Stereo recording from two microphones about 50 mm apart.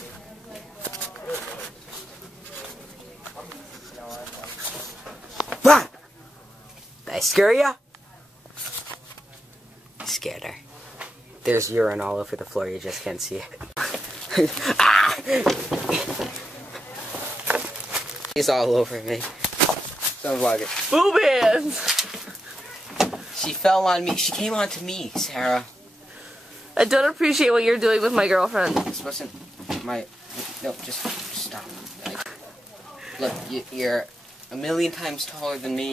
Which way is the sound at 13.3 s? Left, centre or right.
Centre.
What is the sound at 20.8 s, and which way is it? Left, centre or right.
Speech, centre.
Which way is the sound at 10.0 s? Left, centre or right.
Centre.